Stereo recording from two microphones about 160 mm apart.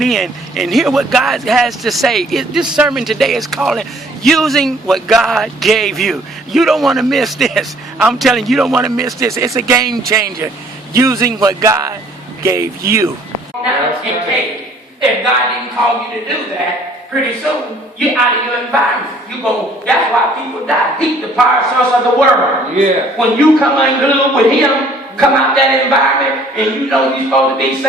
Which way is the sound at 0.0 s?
Centre (ahead or behind).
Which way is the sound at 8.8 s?
20° right (ahead or behind).